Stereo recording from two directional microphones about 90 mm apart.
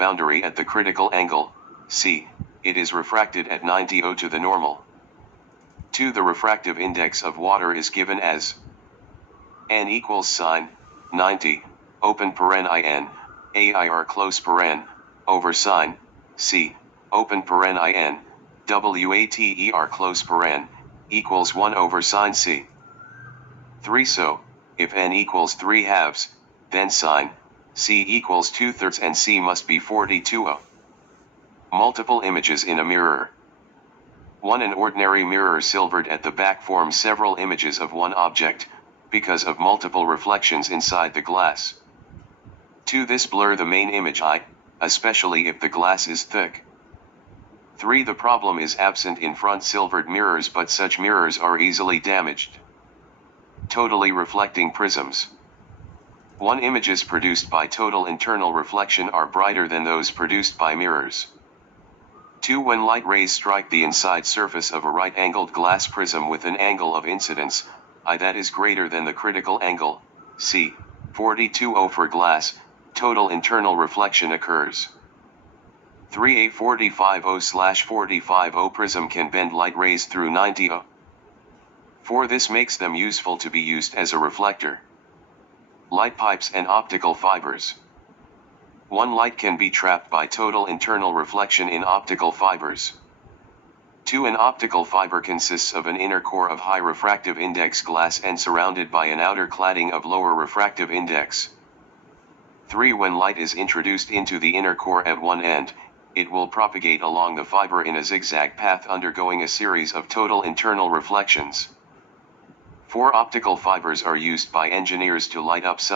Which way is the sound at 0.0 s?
45° right (ahead or behind).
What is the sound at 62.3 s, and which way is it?
Speech, 50° right (ahead or behind).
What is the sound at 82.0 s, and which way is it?
Speech, 50° right (ahead or behind).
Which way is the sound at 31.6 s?
50° right (ahead or behind).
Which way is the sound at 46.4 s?
50° right (ahead or behind).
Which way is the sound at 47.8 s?
45° right (ahead or behind).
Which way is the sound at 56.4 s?
45° right (ahead or behind).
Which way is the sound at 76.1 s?
50° right (ahead or behind).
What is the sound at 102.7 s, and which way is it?
Speech, 45° right (ahead or behind).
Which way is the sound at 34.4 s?
45° right (ahead or behind).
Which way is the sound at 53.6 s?
45° right (ahead or behind).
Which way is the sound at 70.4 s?
50° right (ahead or behind).